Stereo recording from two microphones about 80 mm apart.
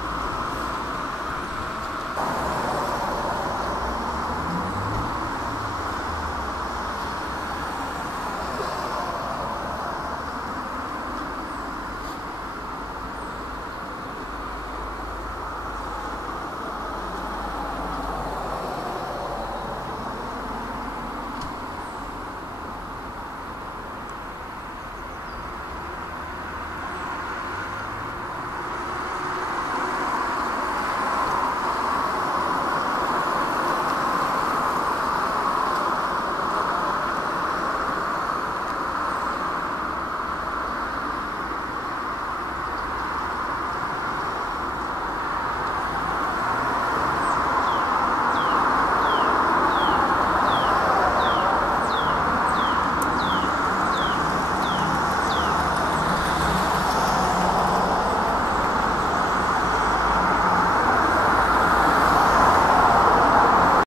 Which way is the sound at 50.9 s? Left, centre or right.
Centre.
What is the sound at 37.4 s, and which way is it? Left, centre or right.
Vehicle, centre.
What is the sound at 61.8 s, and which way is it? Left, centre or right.
Vehicle, centre.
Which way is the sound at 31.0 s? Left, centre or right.
Right.